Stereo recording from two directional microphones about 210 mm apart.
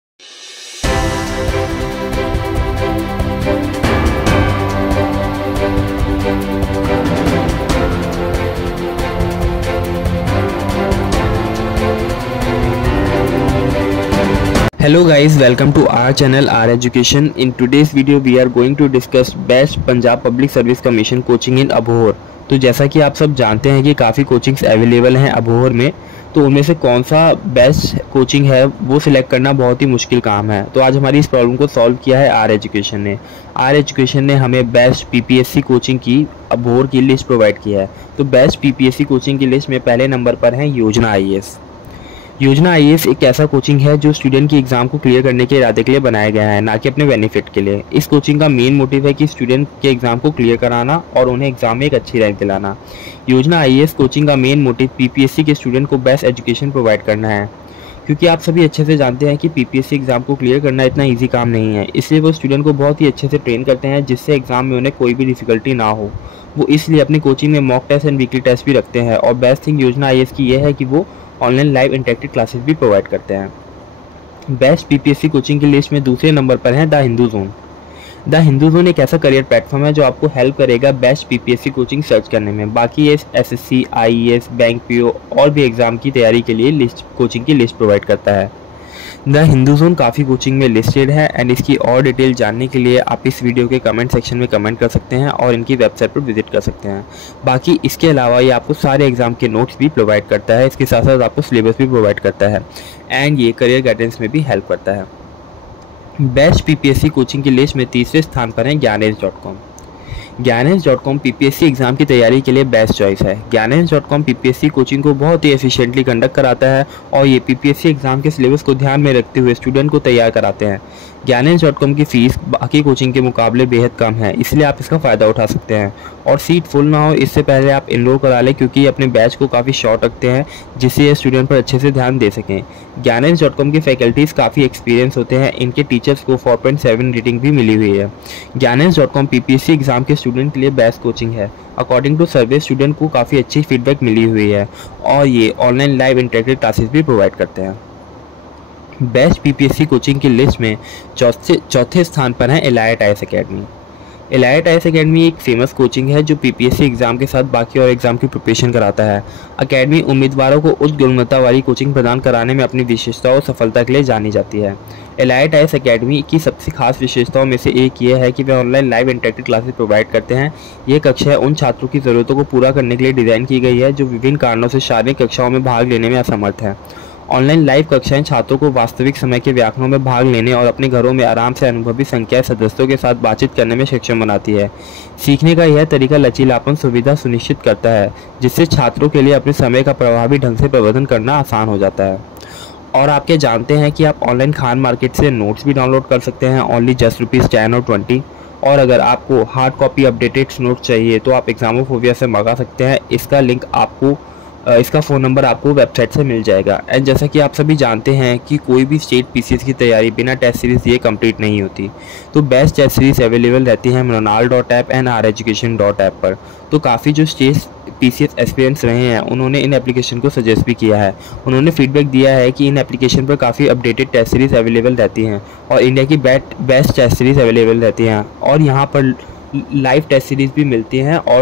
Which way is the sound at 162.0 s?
50° left (ahead or behind).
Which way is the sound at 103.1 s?
50° left (ahead or behind).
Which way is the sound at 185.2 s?
50° left (ahead or behind).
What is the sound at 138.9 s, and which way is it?
Speech, 45° left (ahead or behind).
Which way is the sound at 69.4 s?
40° left (ahead or behind).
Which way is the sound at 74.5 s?
40° left (ahead or behind).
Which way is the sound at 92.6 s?
55° left (ahead or behind).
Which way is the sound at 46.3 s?
50° left (ahead or behind).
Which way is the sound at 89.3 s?
50° left (ahead or behind).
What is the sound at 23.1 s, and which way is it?
Speech, 40° left (ahead or behind).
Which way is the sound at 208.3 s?
50° left (ahead or behind).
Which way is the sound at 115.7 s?
50° left (ahead or behind).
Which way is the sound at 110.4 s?
50° left (ahead or behind).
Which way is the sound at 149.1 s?
50° left (ahead or behind).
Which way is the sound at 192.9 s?
55° left (ahead or behind).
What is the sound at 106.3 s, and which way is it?
Speech, 50° left (ahead or behind).